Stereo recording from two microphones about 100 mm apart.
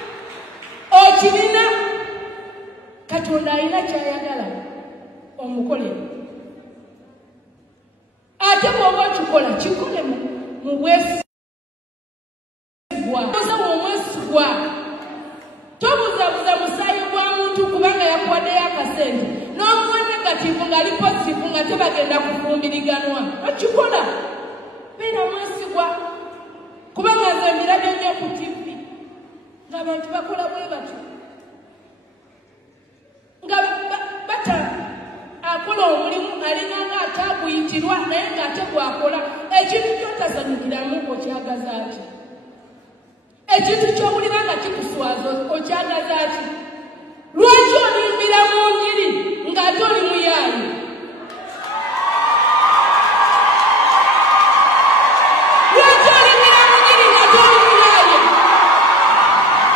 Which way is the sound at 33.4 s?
15° right (ahead or behind).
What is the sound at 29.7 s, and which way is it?
A woman's voice, 15° right (ahead or behind).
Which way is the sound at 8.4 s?
15° right (ahead or behind).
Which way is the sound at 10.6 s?
15° right (ahead or behind).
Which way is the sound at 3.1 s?
15° right (ahead or behind).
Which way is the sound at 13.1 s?
15° right (ahead or behind).